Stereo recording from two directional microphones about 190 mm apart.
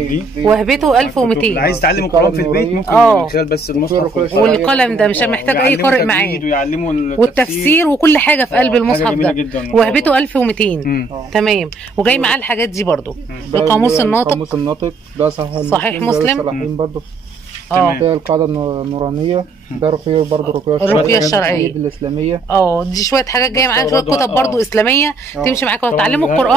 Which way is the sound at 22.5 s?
15° left (ahead or behind).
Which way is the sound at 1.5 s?
55° left (ahead or behind).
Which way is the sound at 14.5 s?
15° right (ahead or behind).